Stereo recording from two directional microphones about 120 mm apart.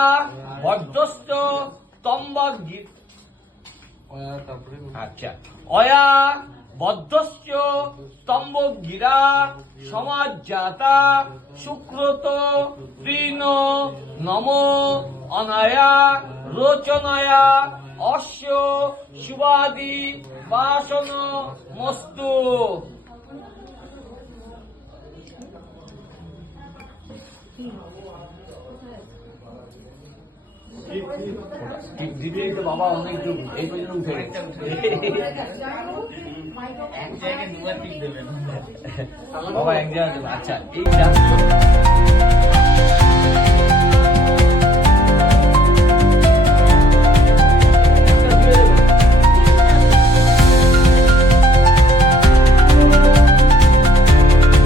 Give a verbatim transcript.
বর্জস্য স্তম্ভ আচ্ছা অয়া বদ্ধস্য স্তম্ভ গিরা সমাজ্জাতা শুক্রত তৃণ নম অনায়া রোচনায়া অশ্য শুভাদি বাসন মস্তু। বাবা অনেক এই পর্যন্ত উঠে বাবা এক জায়গায় আচ্ছা এই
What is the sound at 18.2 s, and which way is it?
Male singing, 15° left (ahead or behind).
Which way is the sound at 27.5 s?
15° right (ahead or behind).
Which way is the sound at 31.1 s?
15° left (ahead or behind).